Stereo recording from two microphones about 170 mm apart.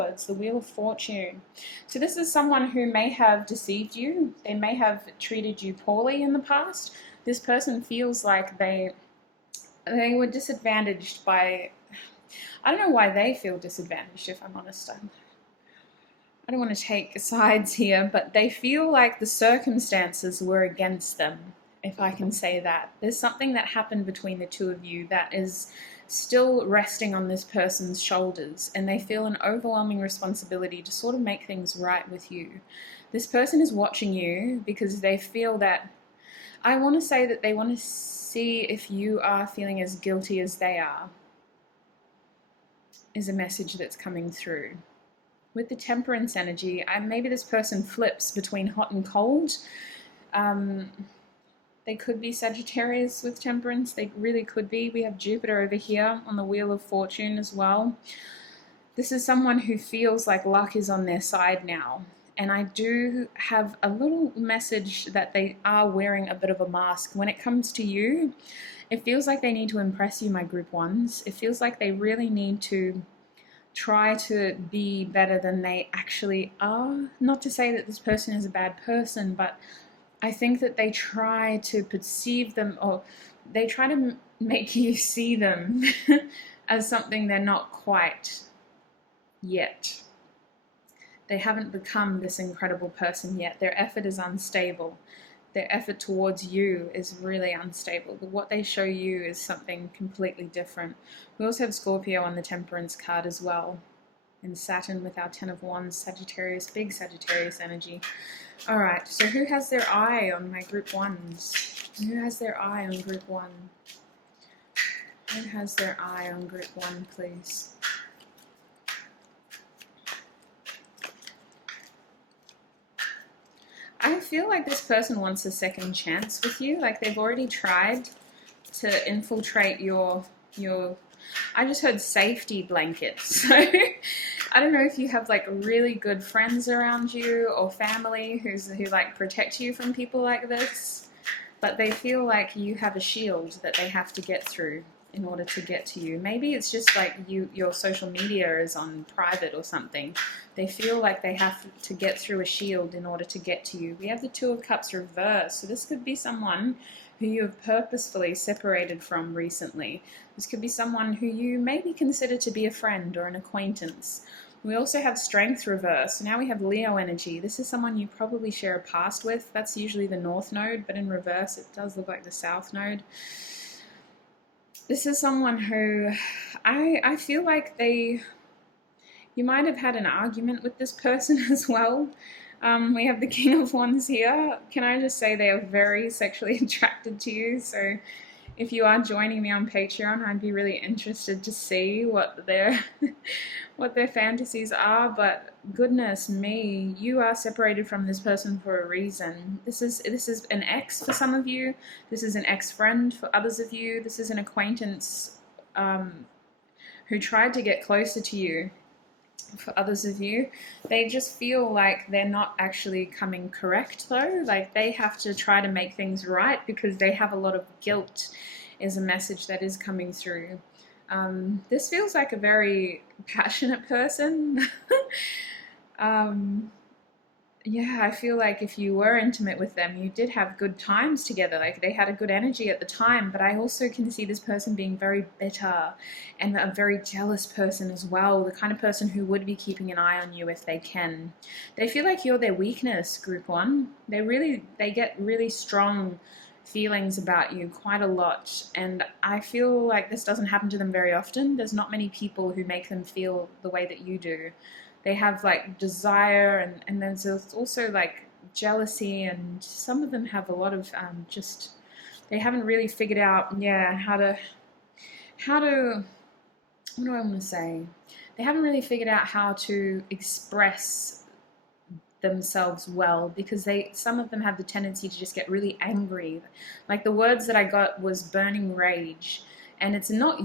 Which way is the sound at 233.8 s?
65° left (ahead or behind).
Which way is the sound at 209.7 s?
60° left (ahead or behind).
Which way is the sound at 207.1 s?
65° left (ahead or behind).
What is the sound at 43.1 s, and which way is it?
Speech, 60° left (ahead or behind).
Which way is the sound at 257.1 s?
65° left (ahead or behind).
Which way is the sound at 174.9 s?
60° left (ahead or behind).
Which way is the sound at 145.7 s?
60° left (ahead or behind).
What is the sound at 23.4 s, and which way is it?
Speech, 60° left (ahead or behind).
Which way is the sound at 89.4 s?
60° left (ahead or behind).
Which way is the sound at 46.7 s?
65° left (ahead or behind).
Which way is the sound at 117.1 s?
60° left (ahead or behind).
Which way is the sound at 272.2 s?
60° left (ahead or behind).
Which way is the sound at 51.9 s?
65° left (ahead or behind).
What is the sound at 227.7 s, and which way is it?
Speech, 65° left (ahead or behind).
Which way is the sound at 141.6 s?
65° left (ahead or behind).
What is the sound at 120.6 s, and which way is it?
Biting, 60° left (ahead or behind).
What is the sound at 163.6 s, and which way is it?
Speech, 50° left (ahead or behind).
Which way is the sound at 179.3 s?
65° left (ahead or behind).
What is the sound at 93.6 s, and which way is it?
A woman's voice, 65° left (ahead or behind).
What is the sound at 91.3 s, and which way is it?
Speech, 65° left (ahead or behind).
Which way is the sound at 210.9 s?
55° left (ahead or behind).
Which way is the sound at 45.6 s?
65° left (ahead or behind).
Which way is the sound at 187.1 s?
65° left (ahead or behind).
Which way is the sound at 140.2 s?
60° left (ahead or behind).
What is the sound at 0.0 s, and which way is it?
Speech, 50° left (ahead or behind).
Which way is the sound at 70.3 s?
70° left (ahead or behind).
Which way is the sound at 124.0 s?
65° left (ahead or behind).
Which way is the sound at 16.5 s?
65° left (ahead or behind).